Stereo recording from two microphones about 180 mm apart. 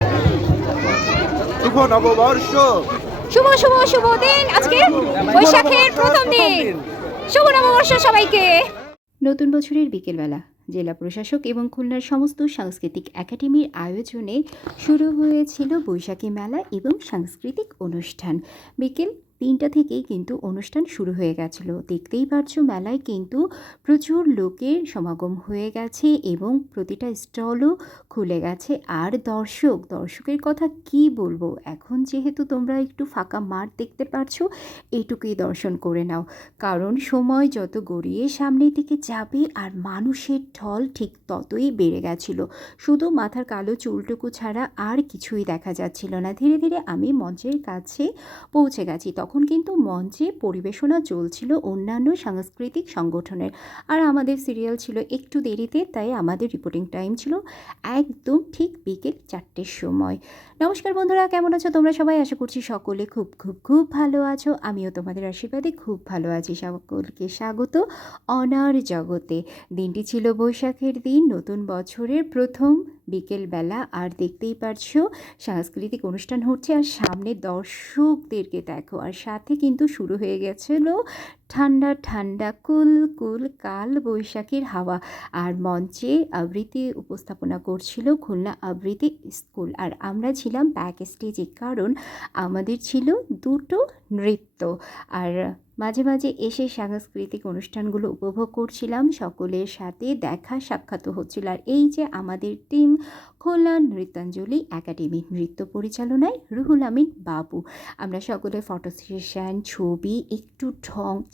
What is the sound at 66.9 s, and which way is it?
Speech, 10° left (ahead or behind).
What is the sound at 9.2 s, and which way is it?
Speech, 5° left (ahead or behind).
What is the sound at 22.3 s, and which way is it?
A woman's voice, centre (ahead or behind).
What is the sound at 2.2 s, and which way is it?
Speech, 15° right (ahead or behind).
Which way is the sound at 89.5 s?
5° left (ahead or behind).